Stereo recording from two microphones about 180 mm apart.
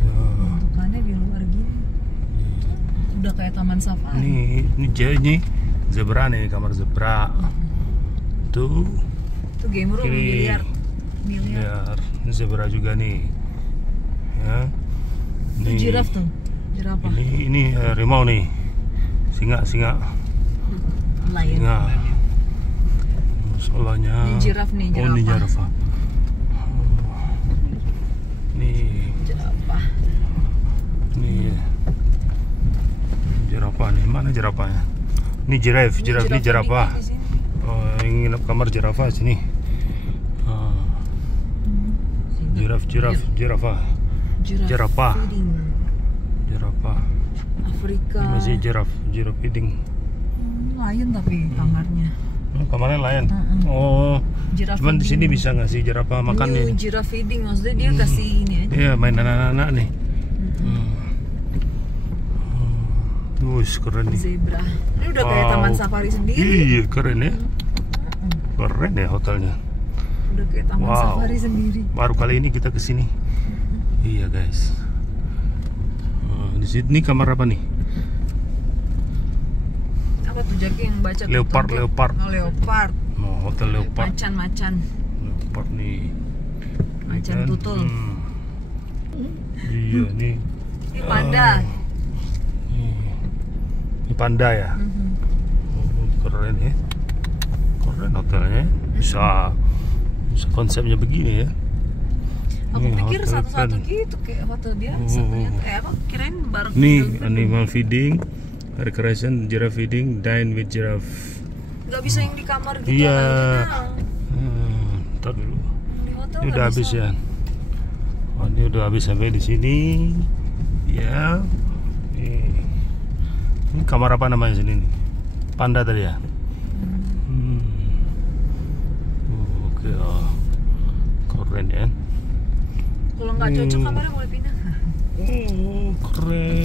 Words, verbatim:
Bentukannya di luar gini. Udah kayak taman safari. Nih, ini jadi zebra nih, kamar zebra. Tuh. Tuh game room miliar. Miliar. Ini zebra juga nih. Ya. Ini jiraf tuh. Jiraf. Ini ini uh, rimau nih. Singa, singa. Lion. Singa. Masalahnya. Ini jiraf nih, jiraf. Oh, ini jiraf. Nih. Jerapah. Nih. Jerapah nih, mana jerapahnya? Ini jiraf, jiraf ini jerapah. Oh, yang nginep kamar jerapah sini. Oh. Jiraf, jiraf, jerapah. Jerapah. Jerapah. Afrika. Ini masih jiraf, jiraf feeding. Hmm, lion tapi kamarnya. Hmm, kamarnya lion. Uh -uh. Oh. Jiraf cuman di sini bisa nggak sih jerapah makan nih? Jiraf feeding maksudnya dia hmm. kasih ini aja. Iya, main anak-anak nih. Hmm. Hmm. Wush, keren nih. Zebra. Ini udah wow. kayak taman safari sendiri. Iya, keren ya. Hmm. Keren ya hotelnya. Udah kayak taman wow. safari sendiri. Baru kali ini kita kesini. Hmm. Iya guys. Uh, di sini kamar apa nih? Apa tuh Jaki yang baca? Leopard, tuh, leopard. Oh, leopard. Oh, hotel leopard. Macan, macan. Leopard nih. Macan kan? Tutul. Hmm. Hmm. Iya nih. Ini panda. Uh, ini panda ya. Mm-hmm. Oh, keren ya. Keren hotelnya. Bisa, bisa konsepnya begini ya. Aku nih, pikir satu-satu gitu kayak hotel biasa. Oh. Ternyata eh apa? Kirain bareng. Nih animal feeding. Recreation, giraffe feeding, dine with giraffe. Gak bisa yang di kamar gitu. Iya. Hmm, ntar dulu. Di hotel ini udah habis ya. Oh, ini udah habis sampai di sini. Ya. Ini, ini kamar apa namanya sini? Panda tadi ya. Hmm. Oke. Okay, oh. Keren ya. Kalau nggak cocok kamarnya boleh pindah. Oh, keren.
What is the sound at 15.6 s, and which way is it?
Speech, 30° left (ahead or behind).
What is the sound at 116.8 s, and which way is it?
Speech, 30° left (ahead or behind).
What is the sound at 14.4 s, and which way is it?
Speech, 15° left (ahead or behind).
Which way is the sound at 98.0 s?
20° left (ahead or behind).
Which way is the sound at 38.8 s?
55° left (ahead or behind).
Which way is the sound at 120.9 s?
Centre (ahead or behind).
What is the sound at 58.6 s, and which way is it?
Speech, 10° left (ahead or behind).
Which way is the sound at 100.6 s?
25° left (ahead or behind).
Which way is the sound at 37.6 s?
5° left (ahead or behind).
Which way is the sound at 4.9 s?
Centre (ahead or behind).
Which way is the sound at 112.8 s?
30° left (ahead or behind).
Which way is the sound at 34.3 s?
15° left (ahead or behind).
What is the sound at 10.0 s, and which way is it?
Speech, 35° left (ahead or behind).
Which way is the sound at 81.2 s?
20° left (ahead or behind).